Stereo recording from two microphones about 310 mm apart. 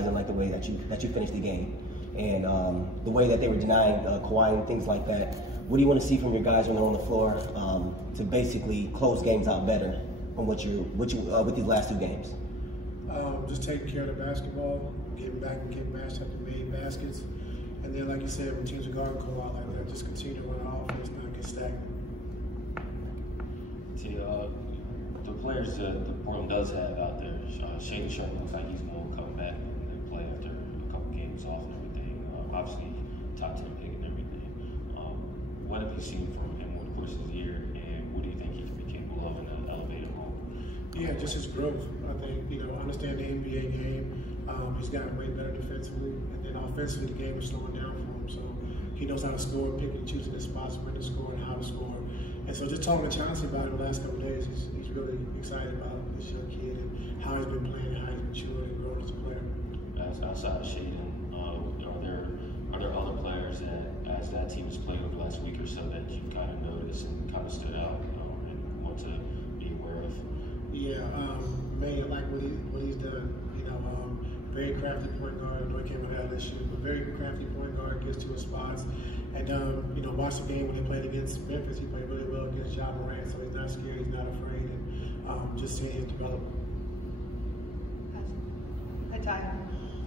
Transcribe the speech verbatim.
I like the way that you that you finished the game, and um, the way that they were denying uh, Kawhi and things like that. What do you want to see from your guys when they're on the floor um, to basically close games out better from what you what you uh, with these last two games? Um, just taking care of the basketball, getting back and getting matched up and made baskets, and then like you said, when teams are guarding Kawhi like that, just continue to run our offense, not get stagnant. See, uh, the players that the Portland does have out there, uh, Shaedon Sharpe looks like he's going to come back and play after a couple games off and everything. Uh, obviously, top ten pick and everything. Um, what have you seen from him over the course of the year, and what do you think he can be capable of in an elevated role? Yeah, just his growth. I think, you know, understand the N B A game. Um, he's gotten way better defensively, and then offensively, the game is slowing down for him. So he knows how to score, picking and choosing his spots, when to score, and how to score. And so just talking to Chauncey about it the last couple of days, he's, he's really excited about this young kid and how he's been playing, how he's matured and grown as a player. As outside of Shaedon, uh, are there are there other players that, as that team has played over the last week or so, that you kind of noticed and kind of stood out um, and want to be aware of? Yeah, um, man, like what, he, what he's done. You know, um, very crafty point guard. I know he came out of this year, but very crafty point guard, gets to his spots. And, um, you know, watch the game when they played against Memphis. He played really well against Ja Morant, so he's not scared, he's not afraid, and um, just seeing him develop. Hi, Ty.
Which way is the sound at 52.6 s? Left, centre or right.
Left.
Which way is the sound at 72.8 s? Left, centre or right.
Left.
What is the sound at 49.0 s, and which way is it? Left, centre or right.
A man's voice, left.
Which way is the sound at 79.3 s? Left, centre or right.
Left.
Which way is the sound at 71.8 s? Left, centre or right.
Left.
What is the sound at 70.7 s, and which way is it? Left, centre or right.
Music, left.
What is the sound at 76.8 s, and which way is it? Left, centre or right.
A man's voice, left.